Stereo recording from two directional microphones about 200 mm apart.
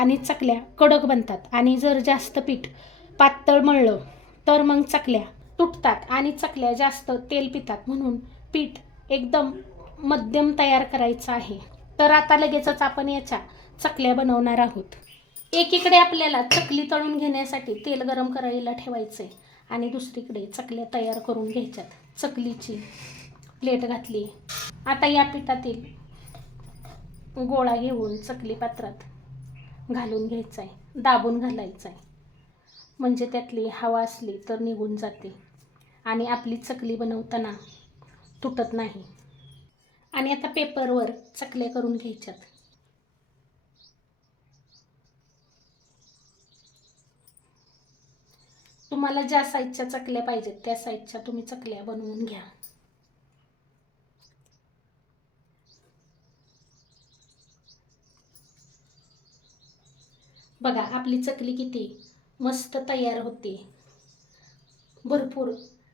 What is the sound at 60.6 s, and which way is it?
A woman's voice, 30° left (ahead or behind).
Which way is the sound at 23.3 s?
25° left (ahead or behind).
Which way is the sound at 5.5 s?
25° left (ahead or behind).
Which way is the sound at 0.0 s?
35° left (ahead or behind).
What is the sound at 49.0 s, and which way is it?
A woman's voice, 20° left (ahead or behind).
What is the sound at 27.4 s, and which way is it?
A woman's voice, 10° left (ahead or behind).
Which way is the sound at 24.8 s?
20° left (ahead or behind).